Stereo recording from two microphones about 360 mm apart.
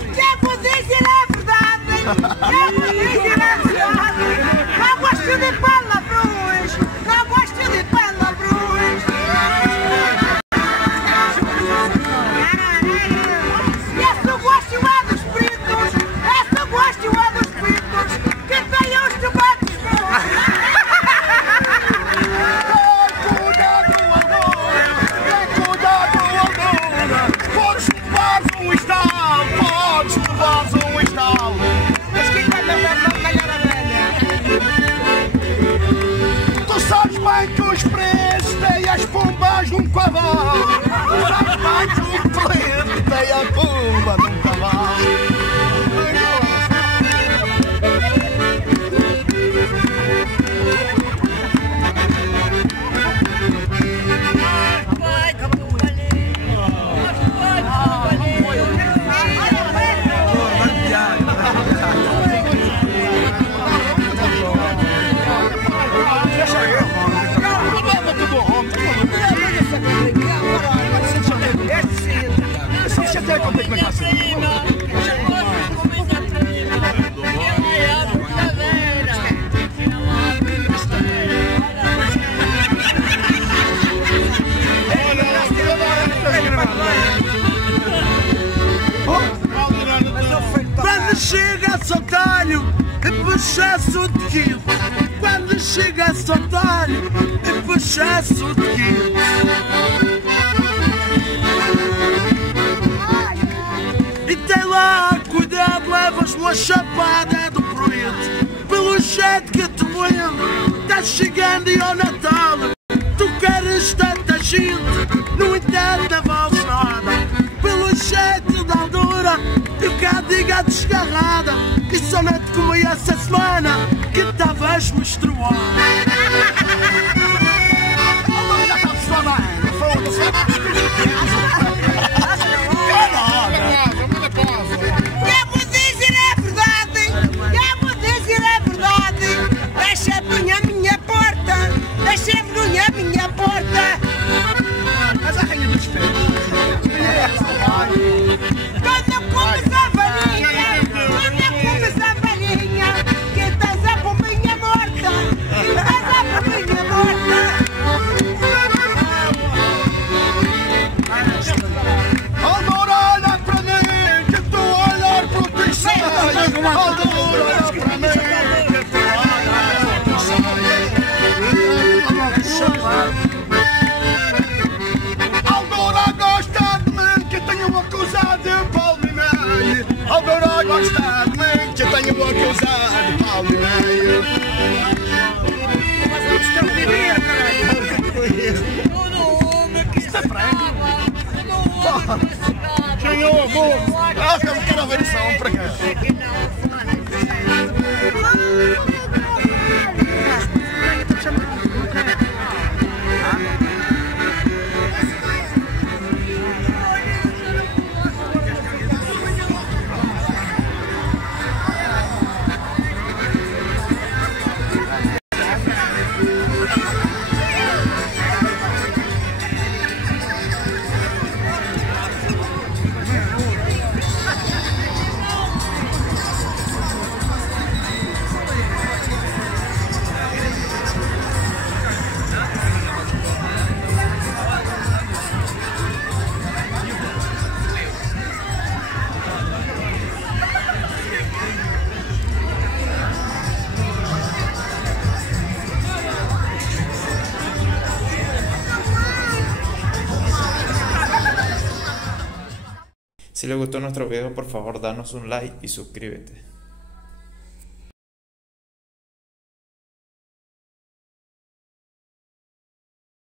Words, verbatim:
Já vou dizer a verdade, já vou dizer a verdade. Não gosto de palavrões, não gosto de palavrões. Esse gosto é dos pretos, esse gosto é dos pretos, que tem os tomates bons. Os pretos têm as pombas num cavalo. Sabes bem que o preto tem a pomba num cavalo. Quando chega a Saltalho, puxa-se de quilo. Quando chega a Saltalho, puxa-se de quilo. E tem lá cuidado, levas-me a chapada do preto. Pelo jeito que te vendo, tá chegando e ao Natal. Tu queres tanta gente, no entanto não vales nada. Pelo jeito da altura, eu cá digo a desgarrada. E só não te comi essa semana, que estavas menstruada. Quem é o avô? Ah, que eu não quero ver isso não, para cá. Si les gustó nuestro video, por favor danos un like y suscríbete.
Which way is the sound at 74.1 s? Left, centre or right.
Right.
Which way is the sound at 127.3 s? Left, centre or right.
Centre.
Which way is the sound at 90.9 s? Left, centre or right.
Centre.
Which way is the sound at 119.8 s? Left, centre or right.
Centre.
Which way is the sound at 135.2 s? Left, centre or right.
Centre.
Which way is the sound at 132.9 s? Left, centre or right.
Centre.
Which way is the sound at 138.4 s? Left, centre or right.
Centre.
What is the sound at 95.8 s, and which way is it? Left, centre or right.
Music, centre.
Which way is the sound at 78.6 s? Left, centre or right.
Centre.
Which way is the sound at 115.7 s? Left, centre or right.
Centre.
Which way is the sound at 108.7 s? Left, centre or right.
Centre.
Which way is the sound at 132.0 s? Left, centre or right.
Centre.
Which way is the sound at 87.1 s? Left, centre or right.
Centre.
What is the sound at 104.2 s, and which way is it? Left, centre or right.
Music, centre.